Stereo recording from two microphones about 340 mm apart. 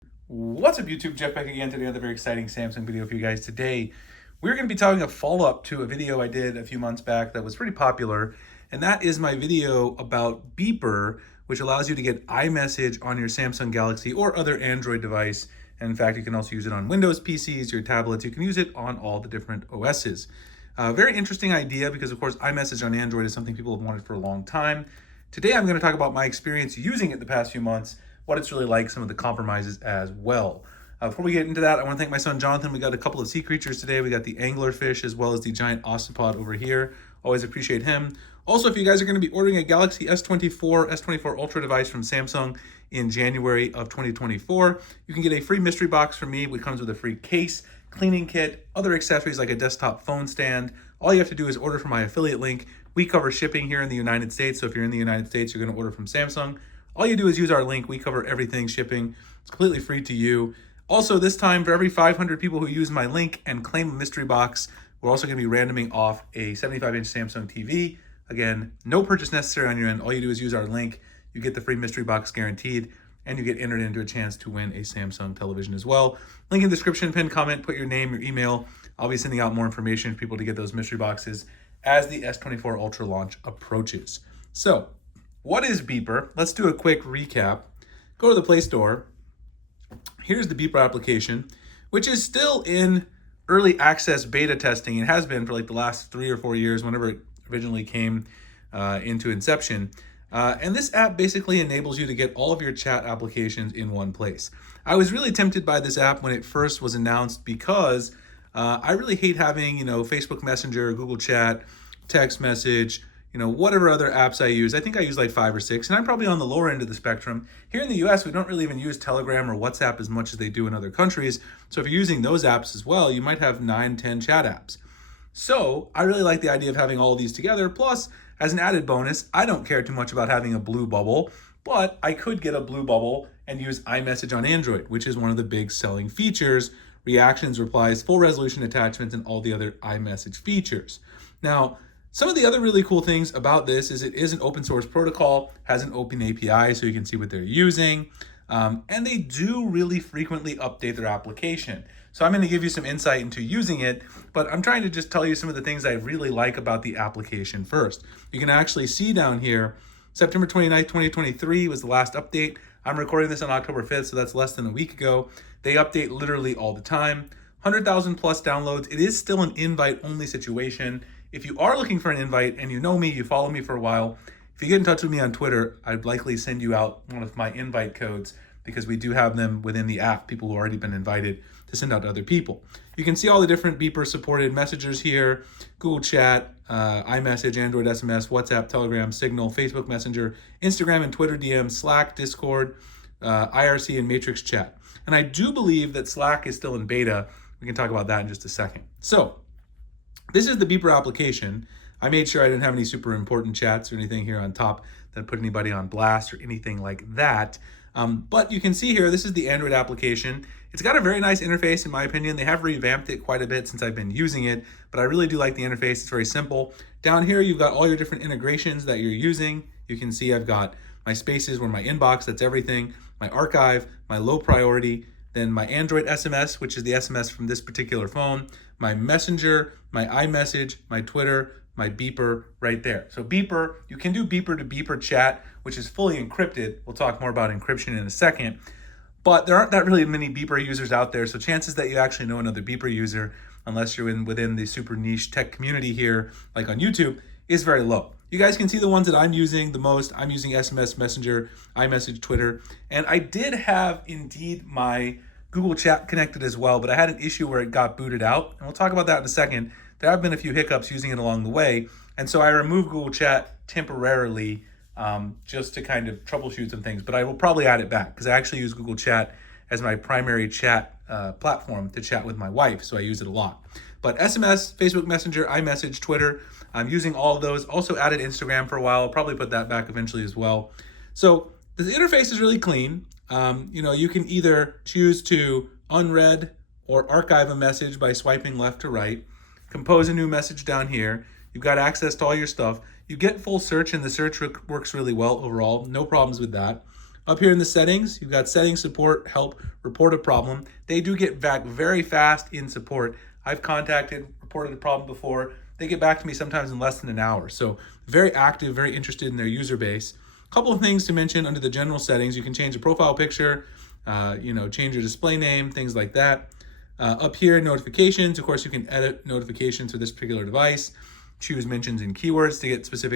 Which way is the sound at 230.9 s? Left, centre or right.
Centre.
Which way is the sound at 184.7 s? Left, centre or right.
Centre.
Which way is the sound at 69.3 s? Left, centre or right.
Centre.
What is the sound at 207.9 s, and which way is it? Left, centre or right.
Speech, centre.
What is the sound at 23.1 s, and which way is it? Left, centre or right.
Speech, centre.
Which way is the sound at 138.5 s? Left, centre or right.
Centre.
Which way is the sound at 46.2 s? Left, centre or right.
Centre.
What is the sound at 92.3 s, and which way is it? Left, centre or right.
Speech, centre.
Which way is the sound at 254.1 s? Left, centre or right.
Centre.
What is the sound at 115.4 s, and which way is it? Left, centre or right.
Speech, centre.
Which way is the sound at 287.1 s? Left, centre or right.
Centre.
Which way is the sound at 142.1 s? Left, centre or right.
Centre.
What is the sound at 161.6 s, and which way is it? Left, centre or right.
Speech, centre.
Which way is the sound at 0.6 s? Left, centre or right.
Centre.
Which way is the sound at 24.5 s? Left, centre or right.
Centre.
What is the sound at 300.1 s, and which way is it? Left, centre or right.
Speech, centre.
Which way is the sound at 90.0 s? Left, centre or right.
Centre.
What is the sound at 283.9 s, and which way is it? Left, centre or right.
Speech, centre.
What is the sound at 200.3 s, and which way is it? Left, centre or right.
Speech, centre.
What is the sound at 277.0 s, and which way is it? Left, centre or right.
Speech, centre.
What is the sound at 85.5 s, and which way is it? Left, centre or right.
Speech, centre.